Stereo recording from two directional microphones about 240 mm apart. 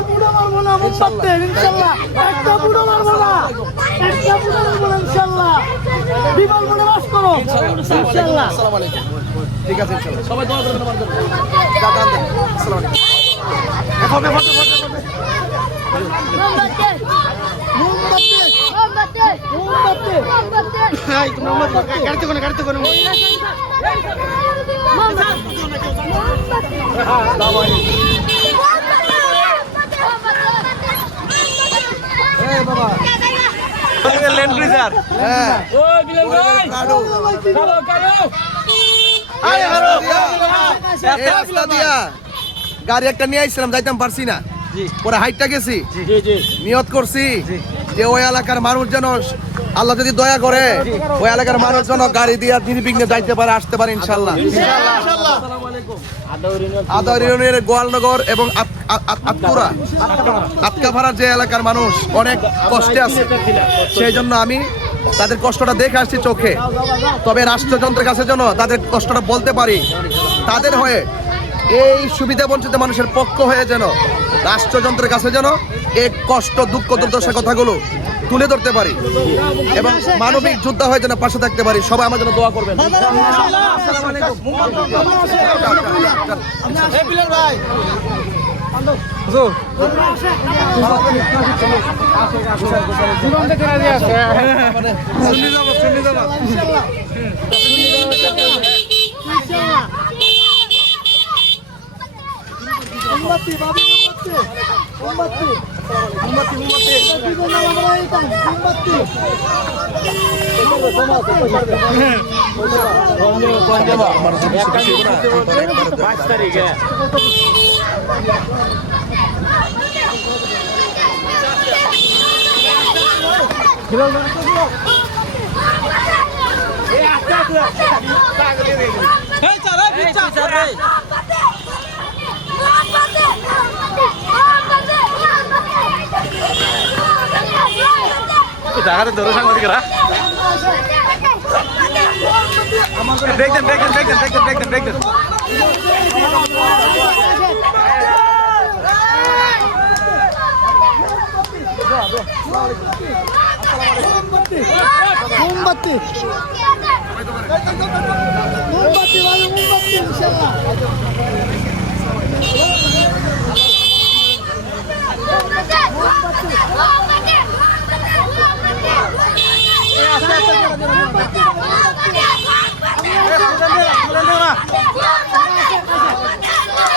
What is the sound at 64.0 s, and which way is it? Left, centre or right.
A man's voice, centre.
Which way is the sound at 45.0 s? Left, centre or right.
Centre.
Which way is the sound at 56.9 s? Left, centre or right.
Centre.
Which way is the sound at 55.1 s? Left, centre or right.
Centre.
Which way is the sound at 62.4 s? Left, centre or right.
Left.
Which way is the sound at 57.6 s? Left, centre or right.
Centre.